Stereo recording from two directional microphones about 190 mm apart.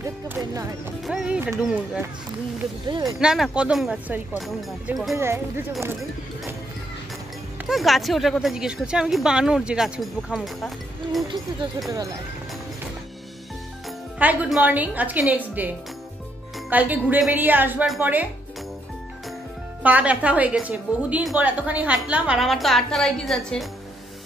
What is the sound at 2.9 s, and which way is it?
Speech, 20° right (ahead or behind).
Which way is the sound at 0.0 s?
15° right (ahead or behind).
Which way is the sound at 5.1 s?
15° right (ahead or behind).